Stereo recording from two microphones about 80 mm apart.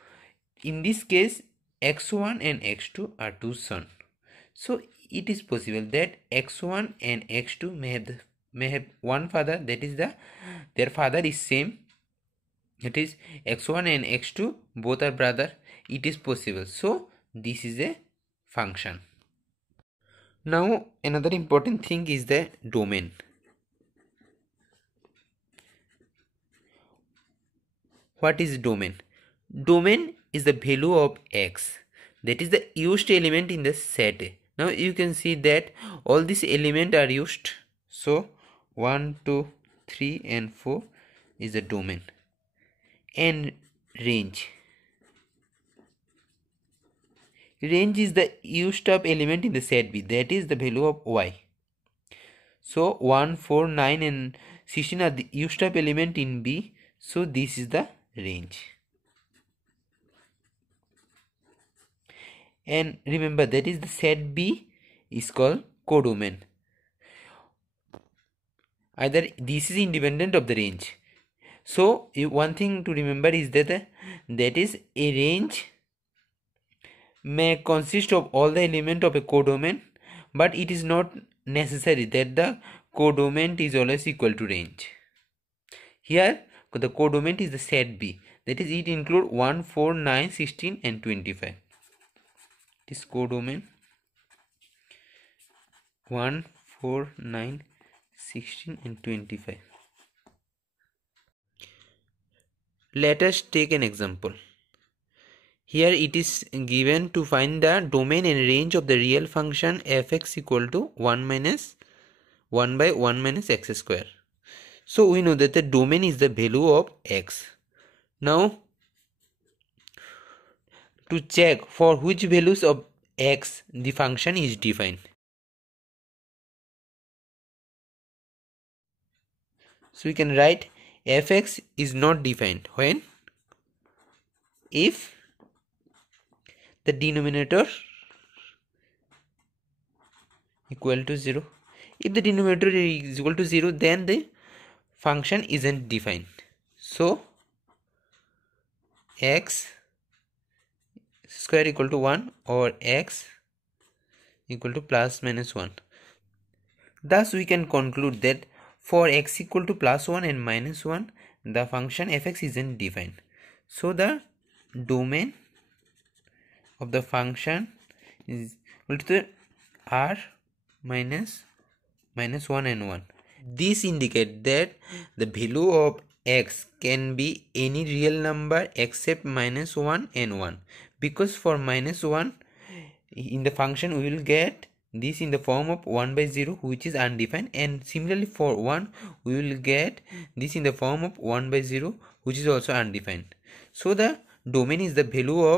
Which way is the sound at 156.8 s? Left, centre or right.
Right.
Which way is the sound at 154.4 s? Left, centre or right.
Centre.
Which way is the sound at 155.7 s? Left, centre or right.
Centre.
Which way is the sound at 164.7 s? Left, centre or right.
Centre.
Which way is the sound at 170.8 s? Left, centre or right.
Centre.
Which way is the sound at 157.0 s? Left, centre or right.
Centre.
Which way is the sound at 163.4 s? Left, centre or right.
Centre.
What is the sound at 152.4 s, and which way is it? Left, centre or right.
Speech, centre.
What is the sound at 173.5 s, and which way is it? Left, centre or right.
Speech, centre.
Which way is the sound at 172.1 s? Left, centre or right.
Centre.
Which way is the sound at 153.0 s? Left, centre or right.
Centre.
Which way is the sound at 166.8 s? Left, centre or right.
Centre.